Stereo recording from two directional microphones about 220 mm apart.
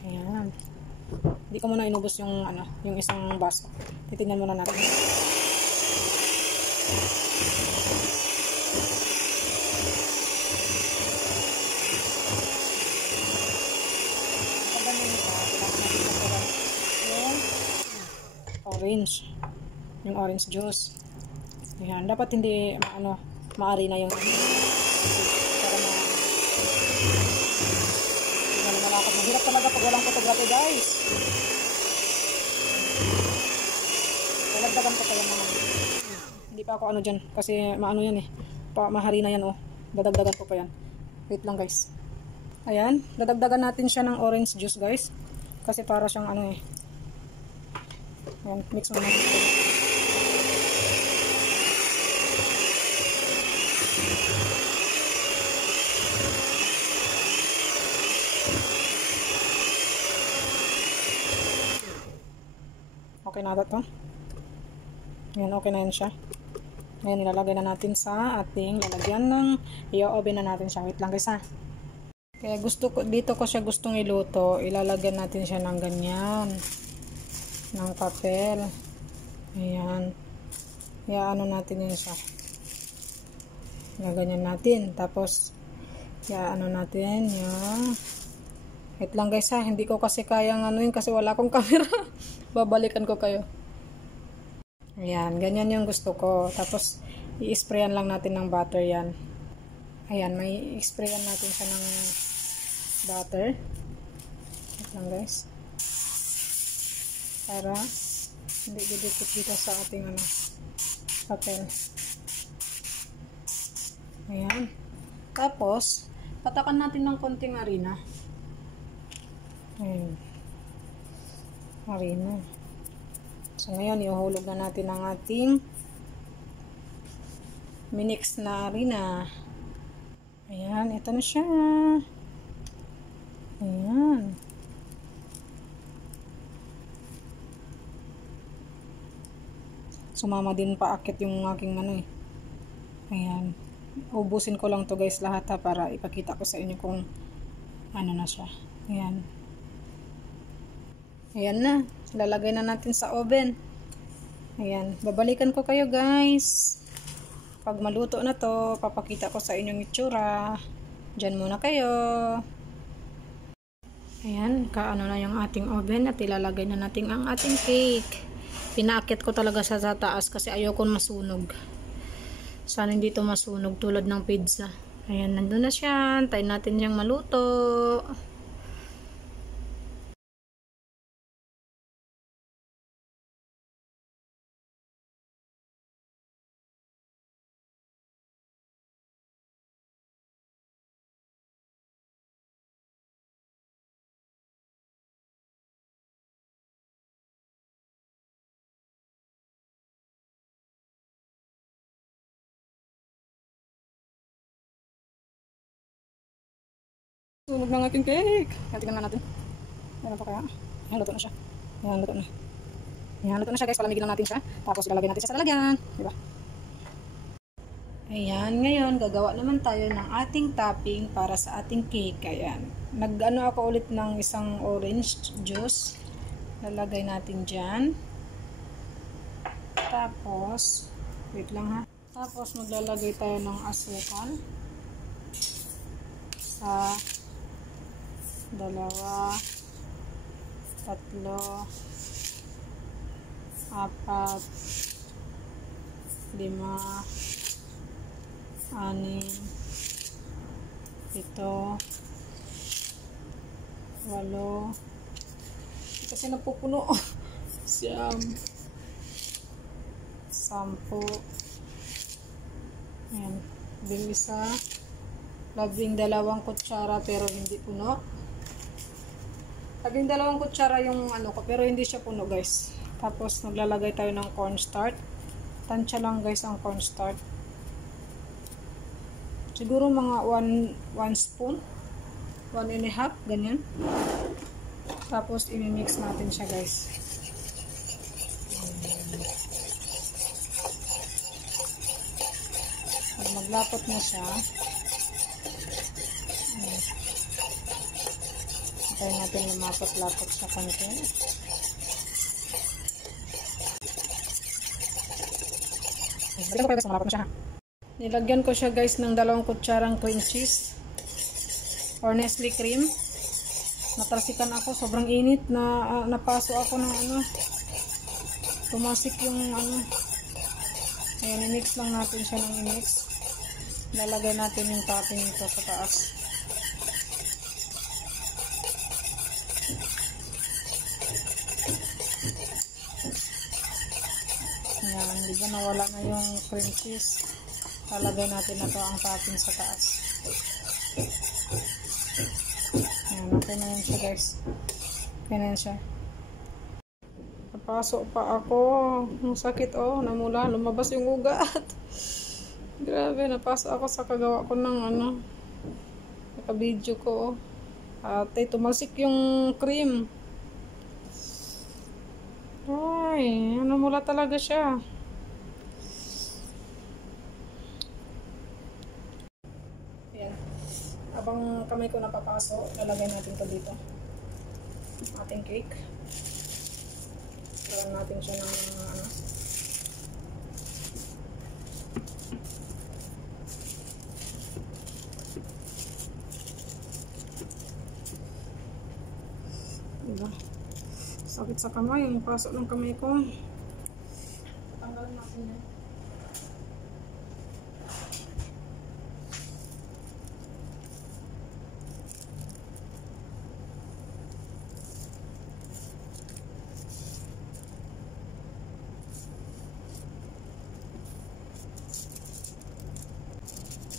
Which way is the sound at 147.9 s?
5° left (ahead or behind).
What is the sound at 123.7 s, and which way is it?
Speech, 10° left (ahead or behind).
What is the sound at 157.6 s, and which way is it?
Speech, 5° left (ahead or behind).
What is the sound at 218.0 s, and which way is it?
A woman's voice, centre (ahead or behind).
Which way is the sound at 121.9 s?
10° left (ahead or behind).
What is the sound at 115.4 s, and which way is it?
Speech, 10° left (ahead or behind).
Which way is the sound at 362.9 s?
5° left (ahead or behind).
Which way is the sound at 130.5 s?
10° left (ahead or behind).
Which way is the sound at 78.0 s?
10° left (ahead or behind).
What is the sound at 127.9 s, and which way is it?
A woman's voice, 5° left (ahead or behind).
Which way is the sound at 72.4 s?
5° left (ahead or behind).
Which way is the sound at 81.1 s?
15° left (ahead or behind).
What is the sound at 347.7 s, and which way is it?
Speech, 10° left (ahead or behind).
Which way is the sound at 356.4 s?
5° left (ahead or behind).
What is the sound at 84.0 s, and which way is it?
A woman's voice, 15° left (ahead or behind).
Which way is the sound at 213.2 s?
10° left (ahead or behind).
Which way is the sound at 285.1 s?
10° left (ahead or behind).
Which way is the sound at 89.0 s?
10° left (ahead or behind).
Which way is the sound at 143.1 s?
5° left (ahead or behind).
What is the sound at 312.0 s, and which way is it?
A woman's voice, 5° left (ahead or behind).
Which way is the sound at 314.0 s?
5° left (ahead or behind).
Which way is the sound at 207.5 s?
20° left (ahead or behind).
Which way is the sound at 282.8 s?
5° right (ahead or behind).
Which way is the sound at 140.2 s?
5° left (ahead or behind).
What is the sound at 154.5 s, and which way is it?
Speech, 10° left (ahead or behind).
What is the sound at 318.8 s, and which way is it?
Music, 10° left (ahead or behind).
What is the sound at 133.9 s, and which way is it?
Speech, 5° left (ahead or behind).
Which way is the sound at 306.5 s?
10° left (ahead or behind).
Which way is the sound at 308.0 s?
5° left (ahead or behind).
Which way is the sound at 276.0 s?
10° left (ahead or behind).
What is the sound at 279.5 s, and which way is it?
A woman's voice, 10° left (ahead or behind).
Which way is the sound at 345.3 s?
10° left (ahead or behind).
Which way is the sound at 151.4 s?
15° left (ahead or behind).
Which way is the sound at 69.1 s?
30° left (ahead or behind).